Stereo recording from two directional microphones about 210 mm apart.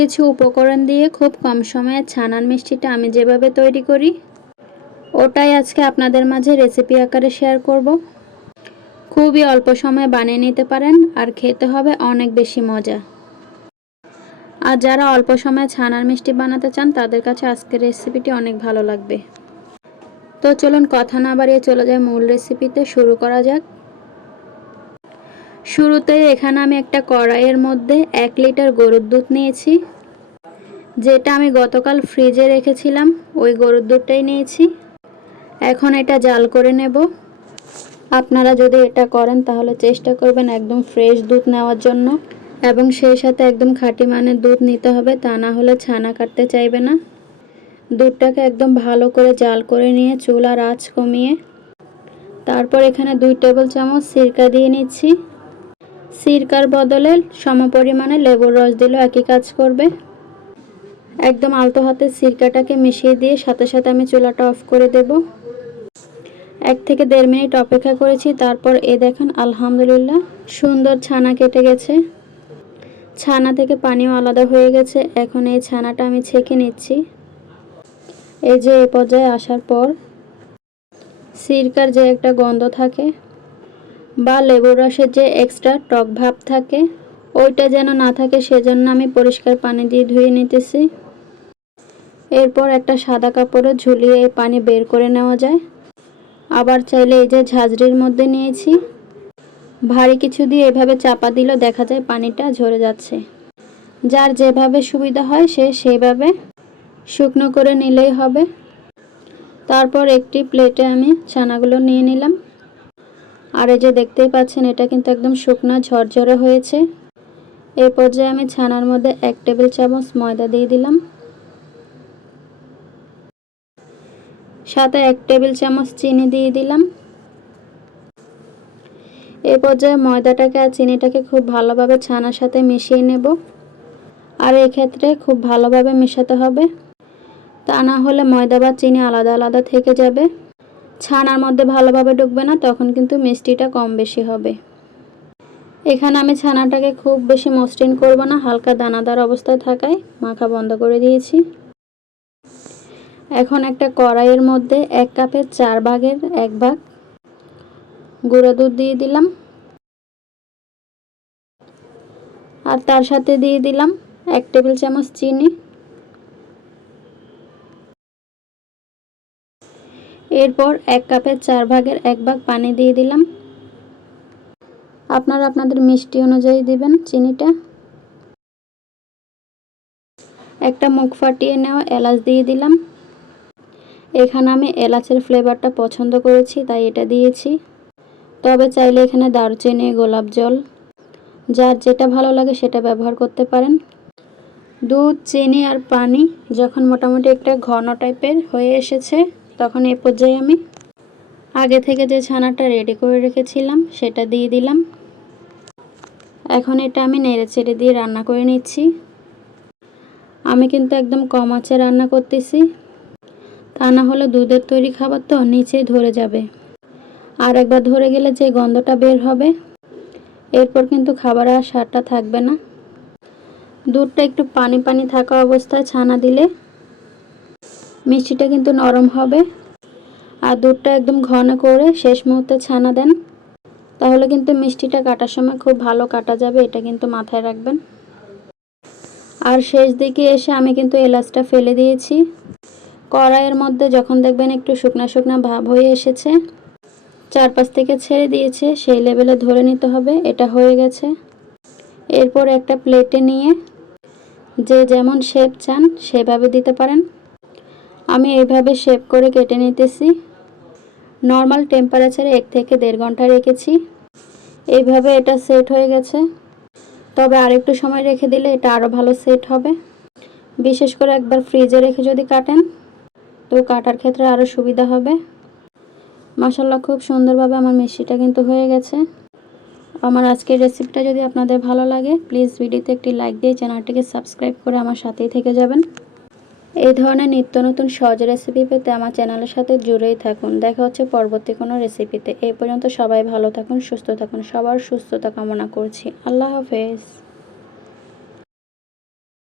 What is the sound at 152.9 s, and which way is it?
A woman's voice, 35° left (ahead or behind).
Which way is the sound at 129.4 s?
40° left (ahead or behind).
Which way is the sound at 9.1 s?
50° left (ahead or behind).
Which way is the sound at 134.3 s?
35° left (ahead or behind).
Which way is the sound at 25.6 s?
45° left (ahead or behind).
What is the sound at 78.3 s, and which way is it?
A woman's voice, 35° left (ahead or behind).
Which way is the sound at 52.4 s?
35° left (ahead or behind).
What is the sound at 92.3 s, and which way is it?
Speech, 35° left (ahead or behind).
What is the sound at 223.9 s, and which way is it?
A woman's voice, 30° left (ahead or behind).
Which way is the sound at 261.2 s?
35° left (ahead or behind).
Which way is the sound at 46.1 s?
40° left (ahead or behind).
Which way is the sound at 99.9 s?
40° left (ahead or behind).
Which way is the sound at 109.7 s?
35° left (ahead or behind).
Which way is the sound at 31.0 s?
40° left (ahead or behind).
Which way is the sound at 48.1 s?
40° left (ahead or behind).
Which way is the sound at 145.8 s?
35° left (ahead or behind).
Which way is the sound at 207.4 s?
25° left (ahead or behind).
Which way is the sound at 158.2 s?
25° left (ahead or behind).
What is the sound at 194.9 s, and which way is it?
A woman's voice, 35° left (ahead or behind).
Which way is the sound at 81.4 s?
35° left (ahead or behind).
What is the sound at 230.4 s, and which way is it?
A woman's voice, 35° left (ahead or behind).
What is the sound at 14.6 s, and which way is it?
Speech, 55° left (ahead or behind).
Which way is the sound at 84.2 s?
40° left (ahead or behind).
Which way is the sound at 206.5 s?
25° left (ahead or behind).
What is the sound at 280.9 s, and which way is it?
Speech, 35° left (ahead or behind).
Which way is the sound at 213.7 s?
35° left (ahead or behind).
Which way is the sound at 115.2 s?
35° left (ahead or behind).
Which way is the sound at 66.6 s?
40° left (ahead or behind).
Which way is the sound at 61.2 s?
40° left (ahead or behind).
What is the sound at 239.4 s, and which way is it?
A woman's voice, 35° left (ahead or behind).